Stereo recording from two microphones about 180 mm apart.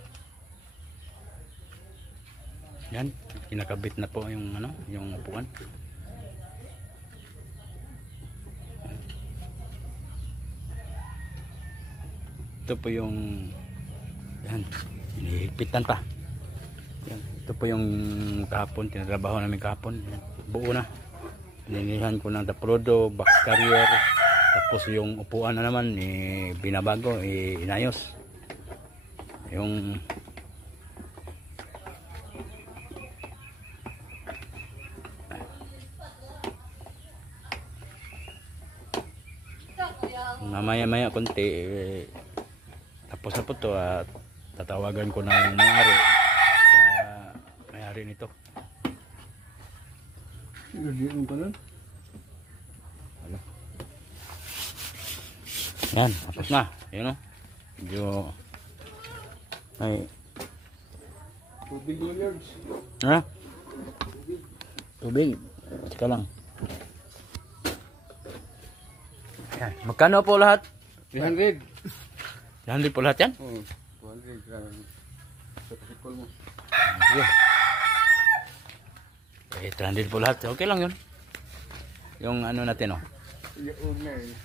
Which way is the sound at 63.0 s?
20° left (ahead or behind).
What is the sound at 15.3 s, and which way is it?
Speech, 35° left (ahead or behind).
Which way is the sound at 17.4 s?
15° left (ahead or behind).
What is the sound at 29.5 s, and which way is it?
Speech, 20° left (ahead or behind).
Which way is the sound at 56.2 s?
10° left (ahead or behind).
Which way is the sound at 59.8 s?
25° left (ahead or behind).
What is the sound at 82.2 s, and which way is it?
Speech, 15° right (ahead or behind).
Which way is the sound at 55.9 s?
30° left (ahead or behind).